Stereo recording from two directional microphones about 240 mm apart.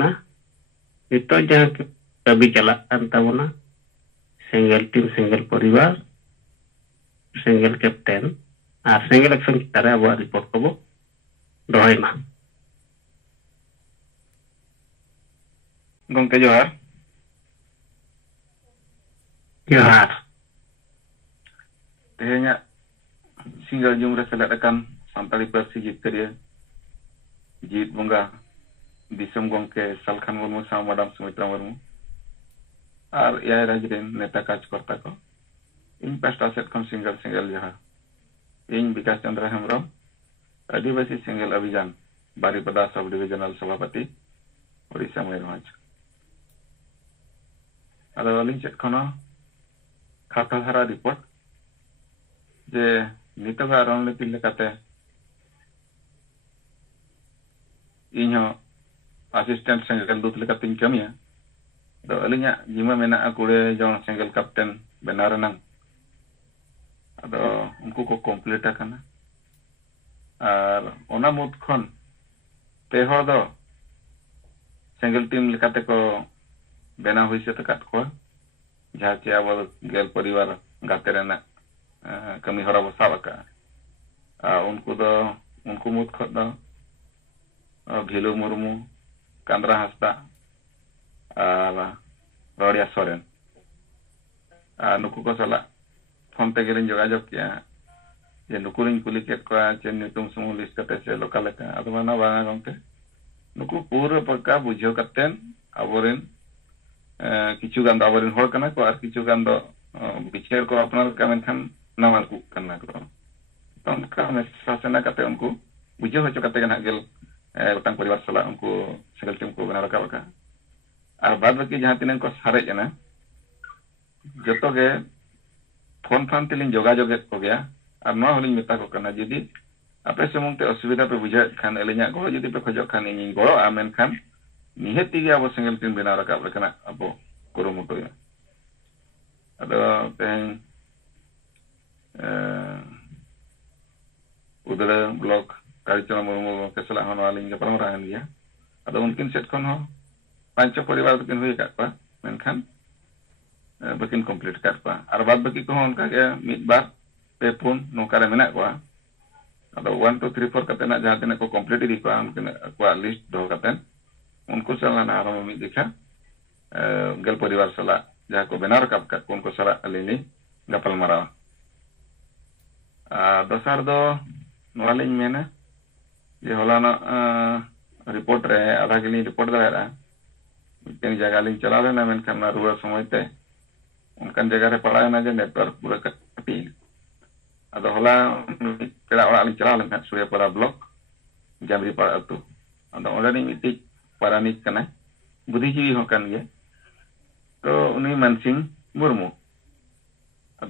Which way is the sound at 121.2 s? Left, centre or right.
Left.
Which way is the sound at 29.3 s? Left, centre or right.
Left.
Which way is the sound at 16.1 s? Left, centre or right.
Left.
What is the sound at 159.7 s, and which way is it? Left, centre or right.
Speech, left.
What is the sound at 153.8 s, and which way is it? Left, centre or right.
A man's voice, left.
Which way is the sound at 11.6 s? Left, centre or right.
Left.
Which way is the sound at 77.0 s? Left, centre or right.
Left.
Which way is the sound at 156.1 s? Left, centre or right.
Left.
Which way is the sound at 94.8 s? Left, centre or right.
Left.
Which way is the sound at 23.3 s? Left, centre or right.
Left.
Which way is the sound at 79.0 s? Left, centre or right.
Left.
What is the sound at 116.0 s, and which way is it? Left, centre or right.
A man's voice, left.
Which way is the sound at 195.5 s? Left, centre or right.
Left.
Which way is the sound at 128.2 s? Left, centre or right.
Left.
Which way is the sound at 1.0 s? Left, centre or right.
Left.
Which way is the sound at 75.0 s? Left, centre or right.
Left.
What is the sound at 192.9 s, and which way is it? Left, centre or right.
A man's voice, left.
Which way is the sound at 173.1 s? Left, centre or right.
Left.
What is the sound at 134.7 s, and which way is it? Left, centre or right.
A man's voice, left.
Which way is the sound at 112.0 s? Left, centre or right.
Left.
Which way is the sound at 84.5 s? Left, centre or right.
Left.